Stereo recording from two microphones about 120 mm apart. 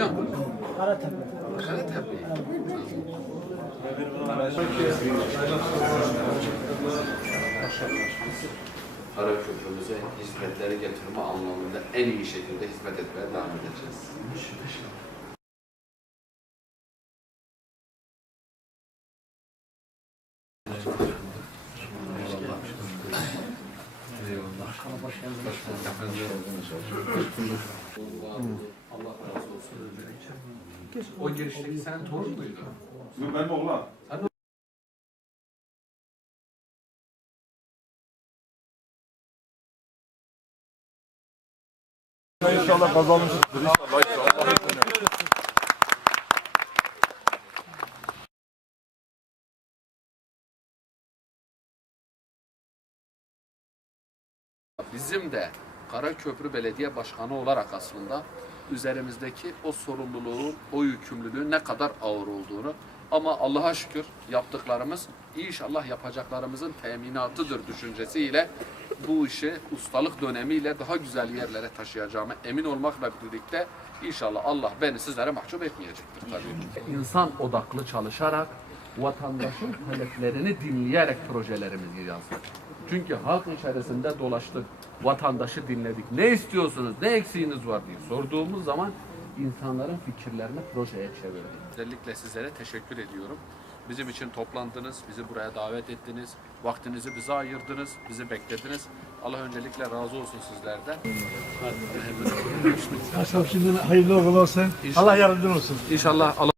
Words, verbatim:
Karatepe. Karatepe. Karaköprümüze hizmetleri getirme anlamında en iyi şekilde hizmet etmeye devam edeceğiz. Allah razı olsun. O girişteki sen torun muydun? Ben oğlan. İnşallah kazanmışızdır. İnşallah. Bizim de Karaköprü Belediye Başkanı olarak aslında üzerimizdeki o sorumluluğun, o yükümlülüğün ne kadar ağır olduğunu, ama Allah'a şükür yaptıklarımız inşallah yapacaklarımızın teminatıdır düşüncesiyle bu işi ustalık dönemiyle daha güzel yerlere taşıyacağıma emin olmakla birlikte inşallah Allah beni sizlere mahcup etmeyecektir tabii. İnsan odaklı çalışarak, vatandaşın taleplerini dinleyerek projelerimizi yazdık. Çünkü halk içerisinde dolaştık, vatandaşı dinledik. Ne istiyorsunuz, ne eksiğiniz var diye sorduğumuz zaman insanların fikirlerini projeye çevirdik. Özellikle sizlere teşekkür ediyorum. Bizim için toplandınız, bizi buraya davet ettiniz, vaktinizi bize ayırdınız, bizi beklediniz. Allah öncelikle razı olsun sizlerden. Başkanım şimdiden hayırlı uğurlu olsun. Allah yardımcın olsun. İnşallah.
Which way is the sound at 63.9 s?
5° left (ahead or behind).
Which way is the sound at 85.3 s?
15° right (ahead or behind).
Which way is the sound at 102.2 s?
15° right (ahead or behind).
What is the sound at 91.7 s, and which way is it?
Speech, 5° right (ahead or behind).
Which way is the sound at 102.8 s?
Centre (ahead or behind).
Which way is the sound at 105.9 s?
15° left (ahead or behind).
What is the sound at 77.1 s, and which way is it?
Speech, 15° right (ahead or behind).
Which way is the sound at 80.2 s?
15° right (ahead or behind).